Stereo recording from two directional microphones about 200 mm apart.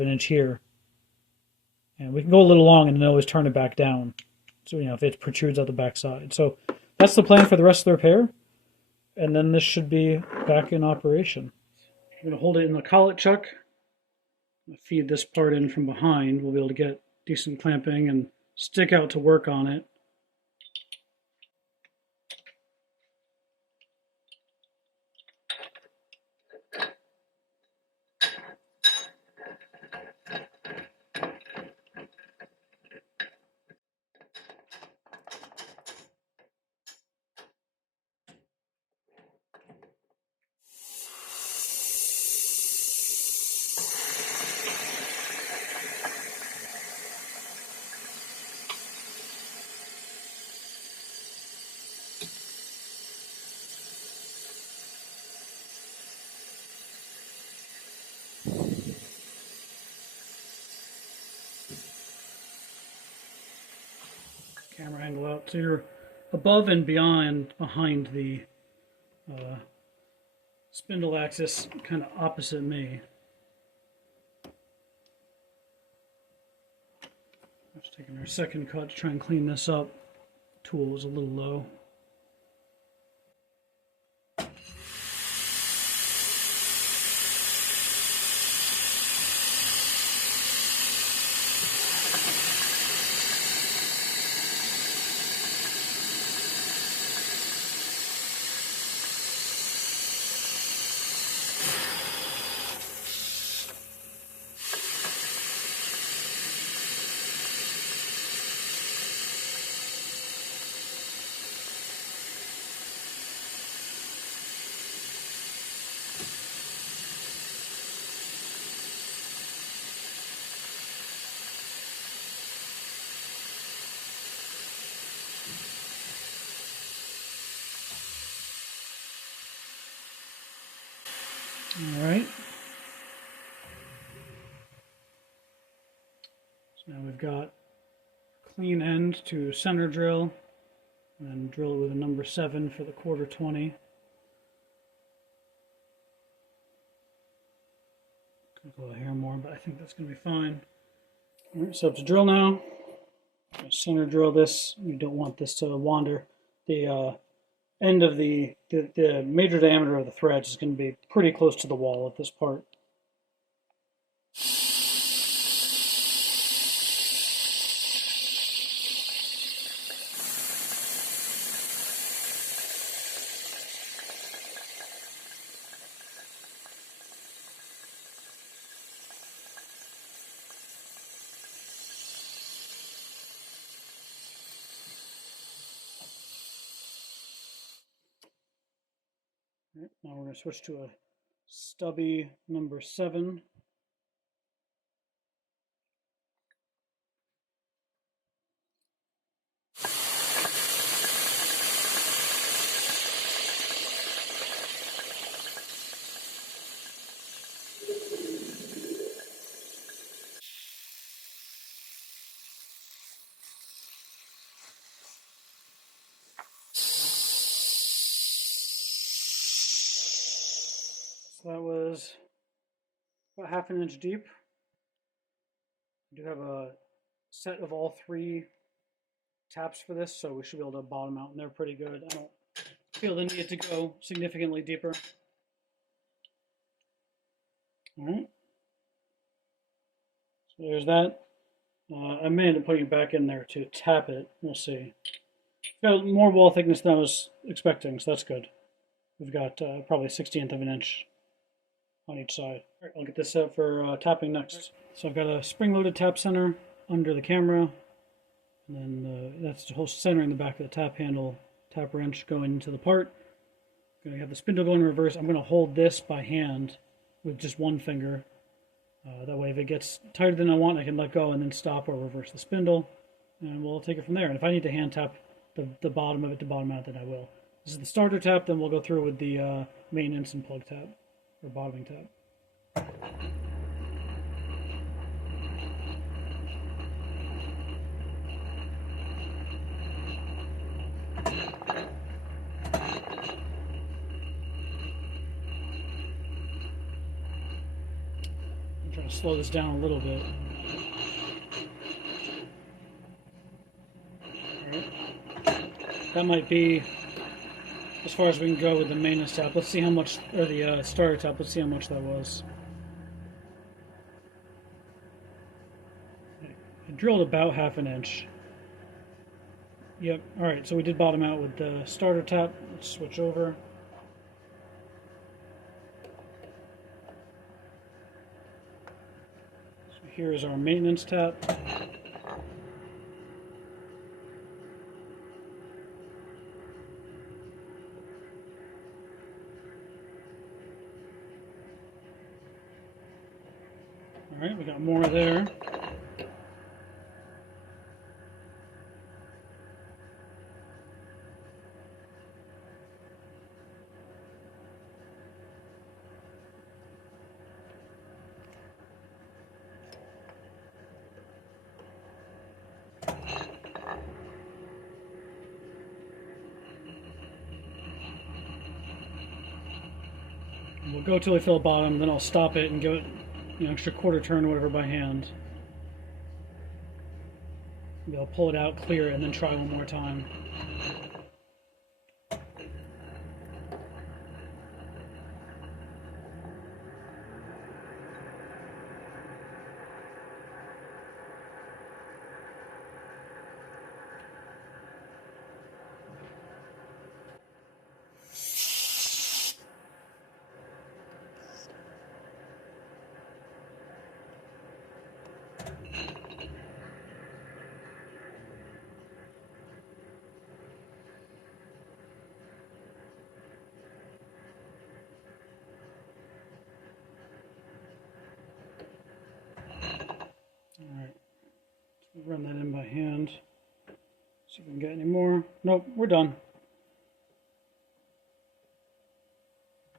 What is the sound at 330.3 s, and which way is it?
Speech, 40° right (ahead or behind).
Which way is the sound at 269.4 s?
45° right (ahead or behind).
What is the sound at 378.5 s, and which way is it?
Speech, 50° right (ahead or behind).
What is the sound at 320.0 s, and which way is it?
Speech, 45° right (ahead or behind).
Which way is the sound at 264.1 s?
45° right (ahead or behind).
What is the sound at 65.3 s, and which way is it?
A man's voice, 50° right (ahead or behind).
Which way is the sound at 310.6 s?
45° right (ahead or behind).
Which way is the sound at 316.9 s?
45° right (ahead or behind).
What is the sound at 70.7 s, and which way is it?
Speech, 55° right (ahead or behind).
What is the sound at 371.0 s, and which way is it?
Speech, 45° right (ahead or behind).